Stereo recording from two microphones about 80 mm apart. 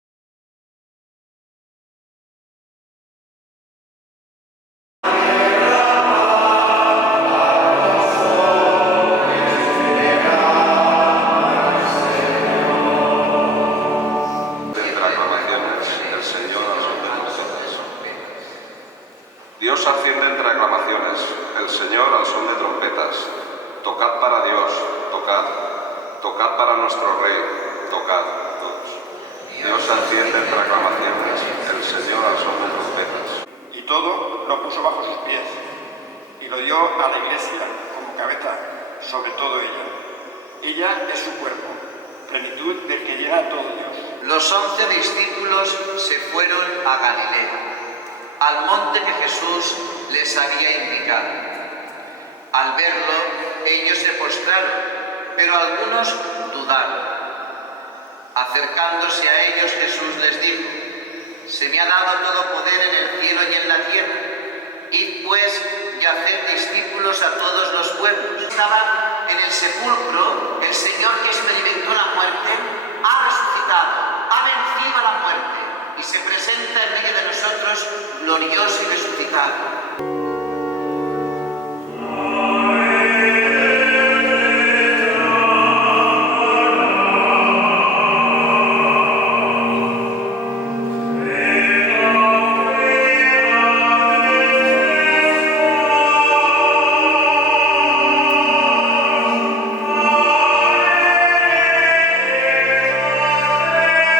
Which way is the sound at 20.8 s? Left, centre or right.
Right.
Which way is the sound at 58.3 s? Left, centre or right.
Right.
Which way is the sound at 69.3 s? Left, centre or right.
Right.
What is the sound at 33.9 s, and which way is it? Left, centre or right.
A man's voice, right.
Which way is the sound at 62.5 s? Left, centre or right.
Right.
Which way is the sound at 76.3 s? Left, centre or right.
Right.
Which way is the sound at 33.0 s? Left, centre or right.
Right.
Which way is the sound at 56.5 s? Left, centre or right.
Right.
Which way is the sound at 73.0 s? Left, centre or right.
Right.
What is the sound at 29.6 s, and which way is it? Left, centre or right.
A man's voice, right.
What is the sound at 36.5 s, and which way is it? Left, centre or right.
A man's voice, right.